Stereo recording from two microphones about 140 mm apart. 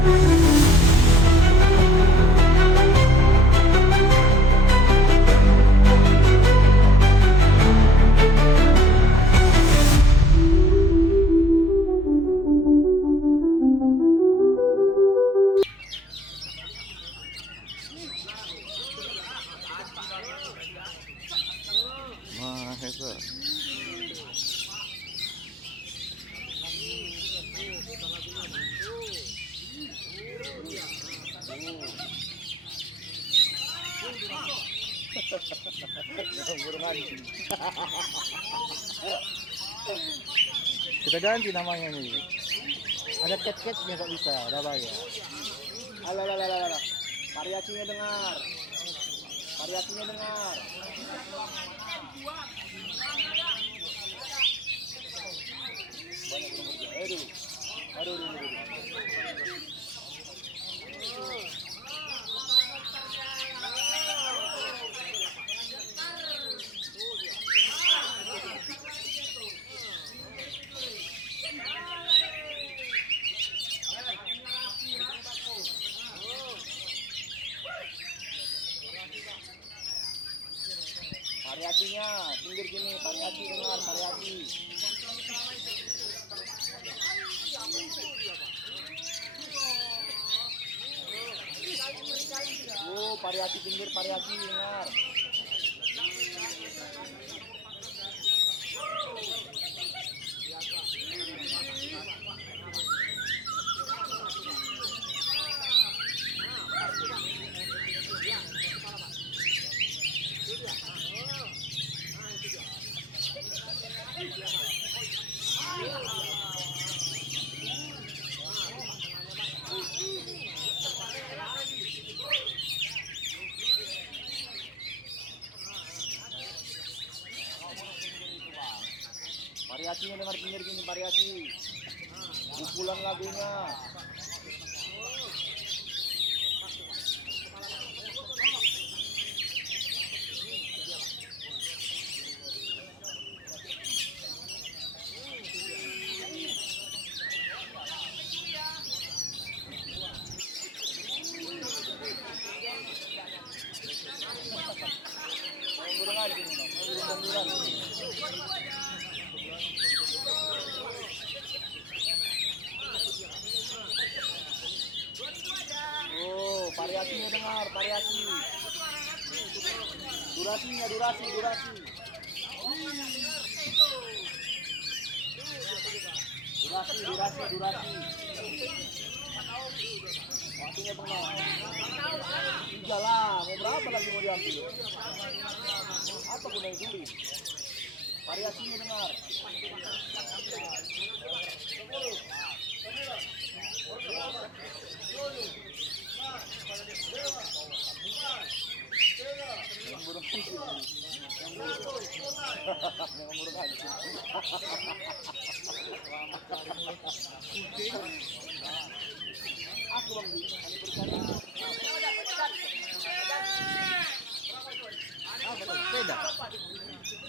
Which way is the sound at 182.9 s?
40° left (ahead or behind).